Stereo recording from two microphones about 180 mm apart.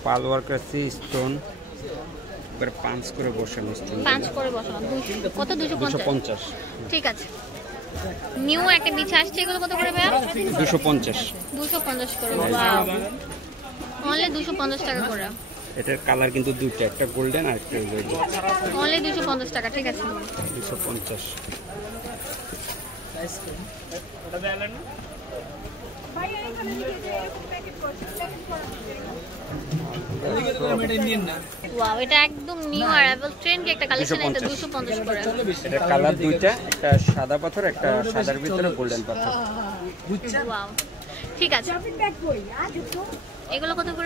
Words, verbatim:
পাল work আছে stone করে পাঁচ করে বসানো স্টোন পাঁচ করে বসানো কত দুইশো পঞ্চাশ ঠিক আছে নিউ একটা বিছা আসছে এগুলো কত করে ভাইয়া দুইশো পঞ্চাশ দুইশো পঞ্চাশ করে ওয়াও অনলি দুইশো পঞ্চাশ টাকা করে এটার কালার কিন্তু দুইটা একটা গোল্ডেন আর একটা রেড অনলি দুইশো পঞ্চাশ টাকা ঠিক আছে দুইশো পঞ্চাশ ওটা দেন না ভাই এখানে লিখে যে এরকম প্যাকেট করছে প্যাকেট করা এদিকে তো মেড ইন্ডিয়ান না ওয়াও এটা একদম নিউ অ্যারাইভাল ট্রেন্ডি একটা কালেকশন এটা দুইশো পঞ্চাশ করে এটা কালার দুইটা একটা সাদা পাথর একটা সাদার ভিতরে গোল্ডেন পাথর বুঝছেন ওয়াও ঠিক আছে এগুলো কত করে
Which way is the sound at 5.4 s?
10° left (ahead or behind).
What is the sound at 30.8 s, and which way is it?
Speech, 75° left (ahead or behind).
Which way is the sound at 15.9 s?
50° right (ahead or behind).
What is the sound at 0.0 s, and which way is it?
Speech, 20° right (ahead or behind).